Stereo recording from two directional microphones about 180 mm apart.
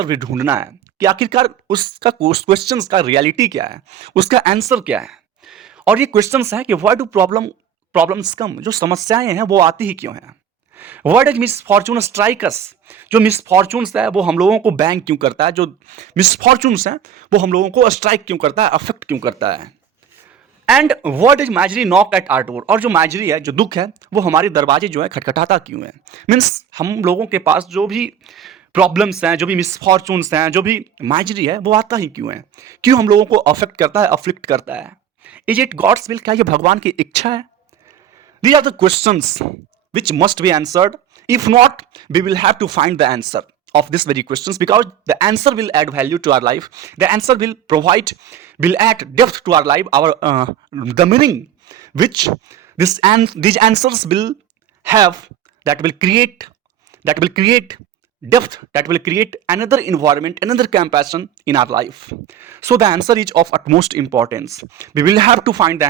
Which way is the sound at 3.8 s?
40° right (ahead or behind).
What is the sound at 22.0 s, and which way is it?
Speech, 5° right (ahead or behind).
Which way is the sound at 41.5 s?
30° right (ahead or behind).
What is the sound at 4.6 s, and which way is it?
Speech, 10° right (ahead or behind).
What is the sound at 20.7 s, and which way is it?
Speech, 5° right (ahead or behind).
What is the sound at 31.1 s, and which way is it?
Speech, 25° right (ahead or behind).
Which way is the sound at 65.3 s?
35° right (ahead or behind).